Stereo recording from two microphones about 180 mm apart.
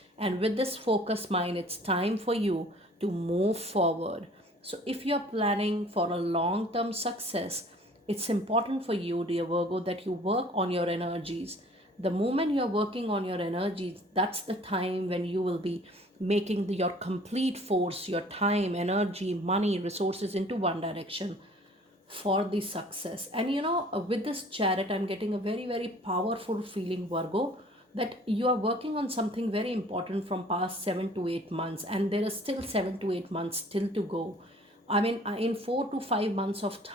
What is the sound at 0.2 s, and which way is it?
A woman's voice, 30° right (ahead or behind).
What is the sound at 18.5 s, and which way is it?
Speech, 35° right (ahead or behind).